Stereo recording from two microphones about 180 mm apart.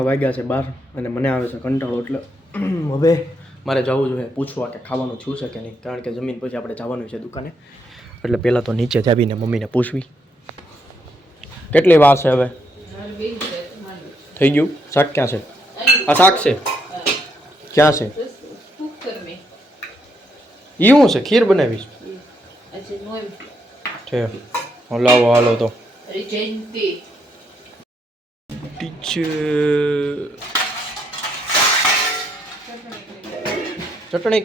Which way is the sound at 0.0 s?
10° left (ahead or behind).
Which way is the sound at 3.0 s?
20° left (ahead or behind).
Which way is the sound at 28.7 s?
5° left (ahead or behind).